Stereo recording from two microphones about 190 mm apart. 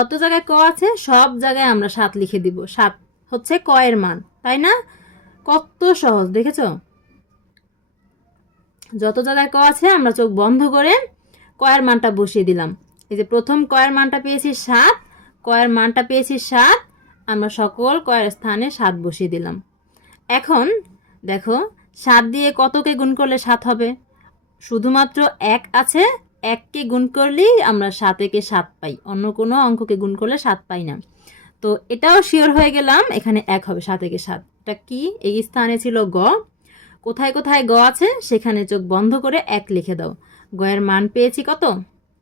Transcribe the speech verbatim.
যত জায়গায় ক আছে সব জায়গায় আমরা সাত লিখে দিব। সাত হচ্ছে ক এর মান, তাই না? কত সহজ দেখেছো? যত জায়গায় ক আছে আমরা চোখ বন্ধ করে ক এর মানটা বসিয়ে দিলাম। এই যে প্রথম ক এর মানটা পেয়েছি সাত, ক এর মানটা পেয়েছি সাত, আমরা সকল ক এর স্থানে সাত বসিয়ে দিলাম। এখন দেখো সাত দিয়ে কতকে গুণ করলে সাত হবে? শুধুমাত্র এক আছে, এককে গুণ করলেই আমরা সাত একে সাত পাই, অন্য কোনো অঙ্ককে গুণ করলে সাত পাই না। তো এটাও শিওর হয়ে গেলাম, এখানে এক হবে, সাত একে সাত। এটা কি? এই স্থানে ছিল গ, কোথায় কোথায় গ আছে সেখানে চোখ বন্ধ করে এক লিখে দাও। গ এর মান পেয়েছি কত?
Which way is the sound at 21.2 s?
45° left (ahead or behind).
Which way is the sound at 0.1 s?
45° left (ahead or behind).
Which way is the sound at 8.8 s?
45° left (ahead or behind).